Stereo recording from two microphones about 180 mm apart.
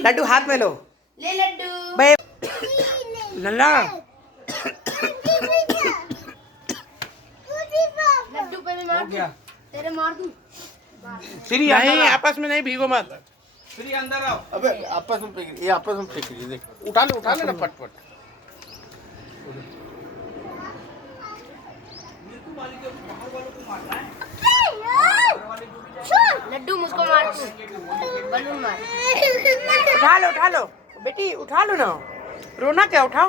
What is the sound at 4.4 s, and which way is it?
Cough, 10° left (ahead or behind).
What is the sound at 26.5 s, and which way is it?
A woman's voice, 65° right (ahead or behind).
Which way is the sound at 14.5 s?
40° right (ahead or behind).